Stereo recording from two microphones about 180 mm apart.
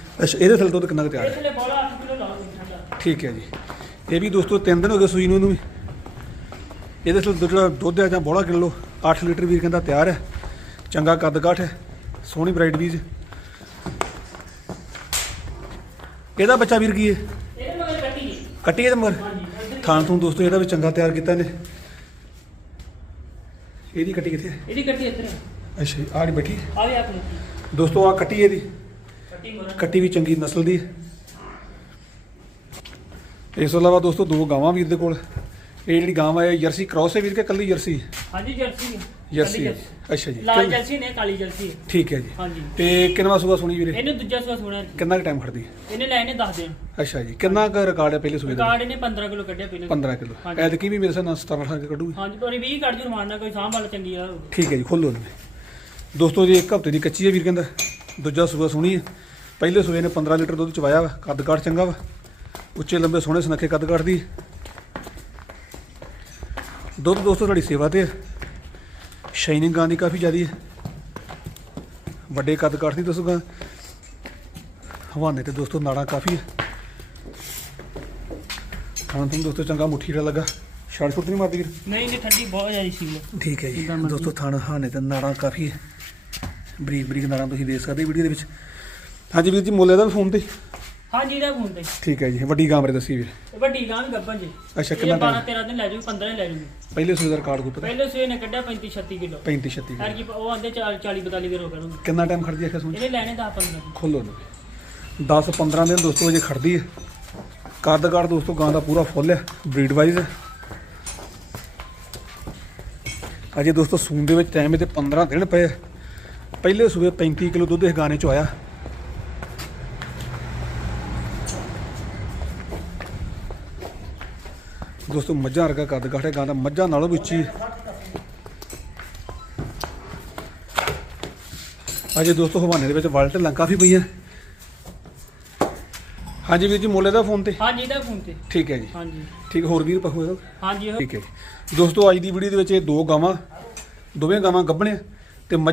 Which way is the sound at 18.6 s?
Centre (ahead or behind).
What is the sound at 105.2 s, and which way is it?
A man's voice, 10° right (ahead or behind).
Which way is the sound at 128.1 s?
10° right (ahead or behind).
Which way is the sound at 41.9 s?
10° right (ahead or behind).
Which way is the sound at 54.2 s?
10° right (ahead or behind).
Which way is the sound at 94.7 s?
Centre (ahead or behind).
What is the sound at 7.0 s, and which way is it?
A man's voice, centre (ahead or behind).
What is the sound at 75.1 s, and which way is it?
Speech, 5° right (ahead or behind).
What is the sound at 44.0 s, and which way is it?
A man's voice, 40° right (ahead or behind).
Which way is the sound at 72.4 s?
Centre (ahead or behind).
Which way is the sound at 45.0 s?
10° right (ahead or behind).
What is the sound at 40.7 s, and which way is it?
A woman's voice, 30° right (ahead or behind).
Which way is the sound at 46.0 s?
35° right (ahead or behind).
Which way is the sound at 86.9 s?
10° right (ahead or behind).